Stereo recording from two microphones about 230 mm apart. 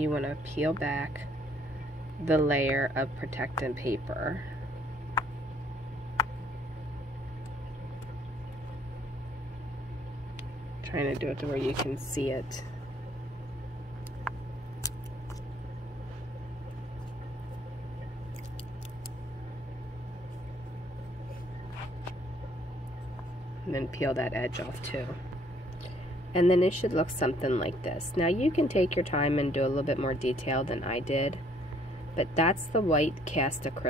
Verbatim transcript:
You want to peel back the layer of protectant paper. Trying to do it to where you can see it. And then peel that edge off too. And then it should look something like this. Now you can take your time and do a little bit more detail than I did, but that's the white cast acrylic.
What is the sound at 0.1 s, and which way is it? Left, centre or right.
Speech, centre.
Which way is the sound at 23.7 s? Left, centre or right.
Centre.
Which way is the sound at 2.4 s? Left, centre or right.
Centre.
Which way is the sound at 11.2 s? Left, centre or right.
Centre.